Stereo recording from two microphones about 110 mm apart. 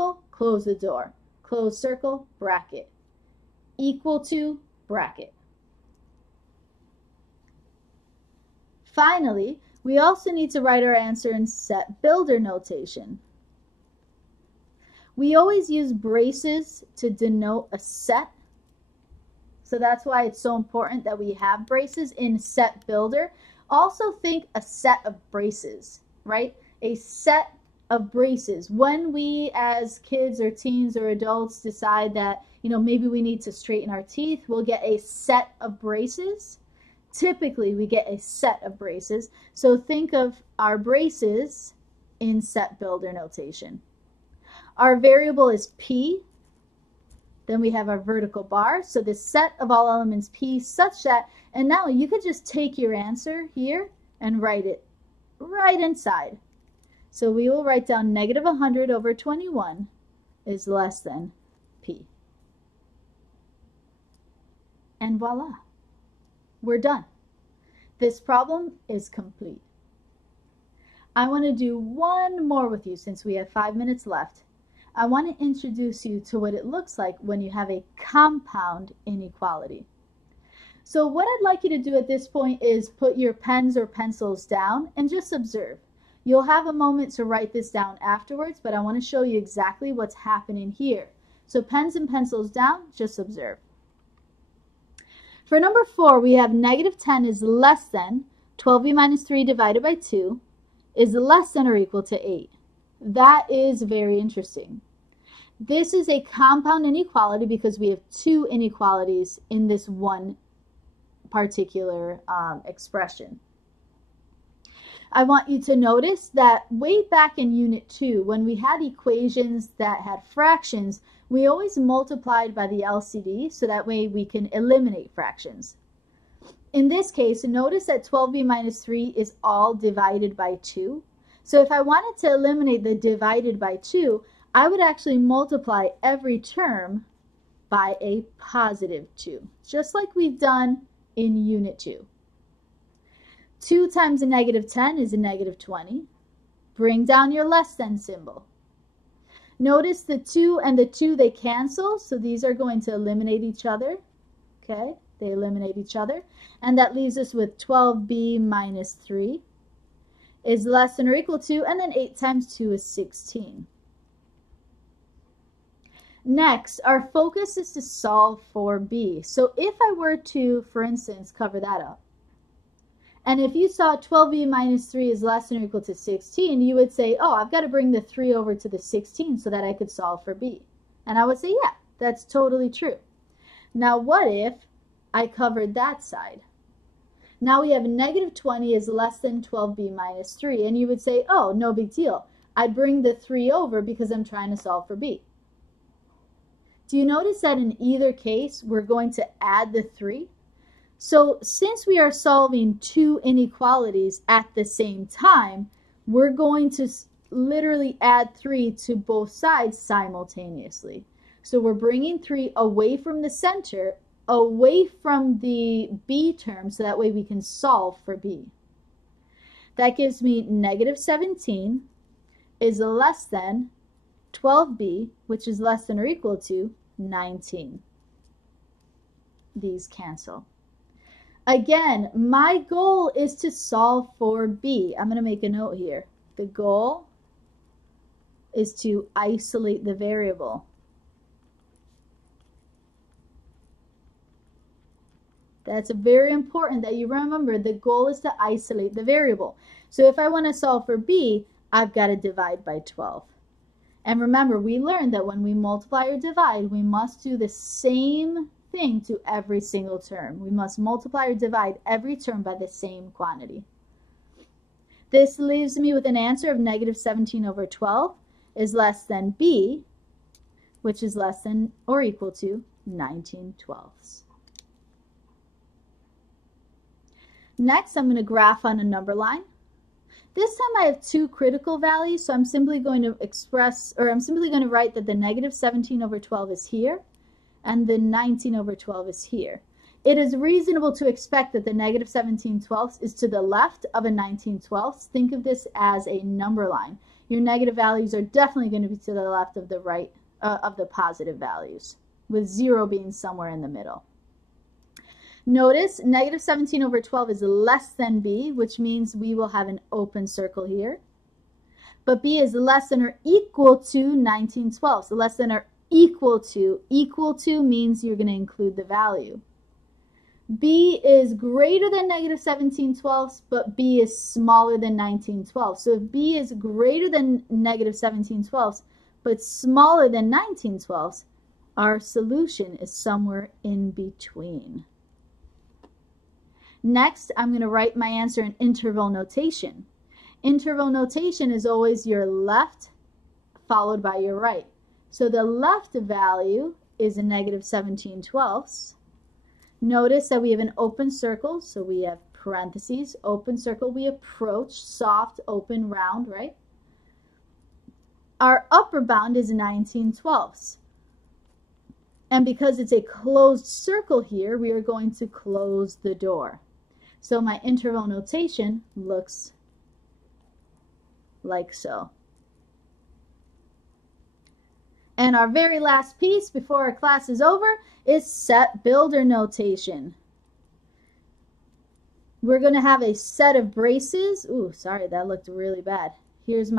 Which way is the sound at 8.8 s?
35° right (ahead or behind).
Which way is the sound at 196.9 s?
40° right (ahead or behind).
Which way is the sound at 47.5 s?
35° right (ahead or behind).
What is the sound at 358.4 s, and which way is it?
Speech, 35° right (ahead or behind).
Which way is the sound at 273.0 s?
40° right (ahead or behind).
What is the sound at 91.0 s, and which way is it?
A woman's voice, 35° right (ahead or behind).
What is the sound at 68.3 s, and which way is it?
A woman's voice, 30° right (ahead or behind).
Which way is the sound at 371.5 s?
35° right (ahead or behind).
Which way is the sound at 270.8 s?
40° right (ahead or behind).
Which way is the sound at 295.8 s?
35° right (ahead or behind).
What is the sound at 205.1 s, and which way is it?
A woman's voice, 40° right (ahead or behind).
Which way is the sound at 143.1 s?
35° right (ahead or behind).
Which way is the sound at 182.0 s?
35° right (ahead or behind).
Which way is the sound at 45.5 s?
35° right (ahead or behind).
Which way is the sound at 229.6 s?
40° right (ahead or behind).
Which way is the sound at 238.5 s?
40° right (ahead or behind).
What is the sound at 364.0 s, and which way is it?
A woman's voice, 40° right (ahead or behind).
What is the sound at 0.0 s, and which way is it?
Speech, 35° right (ahead or behind).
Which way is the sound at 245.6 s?
40° right (ahead or behind).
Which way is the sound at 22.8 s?
35° right (ahead or behind).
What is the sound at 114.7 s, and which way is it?
A woman's voice, 45° right (ahead or behind).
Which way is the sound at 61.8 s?
35° right (ahead or behind).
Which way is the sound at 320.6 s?
40° right (ahead or behind).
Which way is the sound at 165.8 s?
40° right (ahead or behind).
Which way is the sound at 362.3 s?
35° right (ahead or behind).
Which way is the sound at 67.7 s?
35° right (ahead or behind).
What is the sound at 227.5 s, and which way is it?
A woman's voice, 40° right (ahead or behind).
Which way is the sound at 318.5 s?
40° right (ahead or behind).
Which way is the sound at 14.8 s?
40° right (ahead or behind).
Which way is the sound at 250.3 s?
40° right (ahead or behind).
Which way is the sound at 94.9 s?
40° right (ahead or behind).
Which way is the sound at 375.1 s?
35° right (ahead or behind).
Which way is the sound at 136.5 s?
40° right (ahead or behind).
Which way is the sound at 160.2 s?
40° right (ahead or behind).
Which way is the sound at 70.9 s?
40° right (ahead or behind).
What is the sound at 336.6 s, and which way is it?
A woman's voice, 40° right (ahead or behind).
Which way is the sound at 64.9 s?
35° right (ahead or behind).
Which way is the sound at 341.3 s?
35° right (ahead or behind).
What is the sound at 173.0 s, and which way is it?
A woman's voice, 35° right (ahead or behind).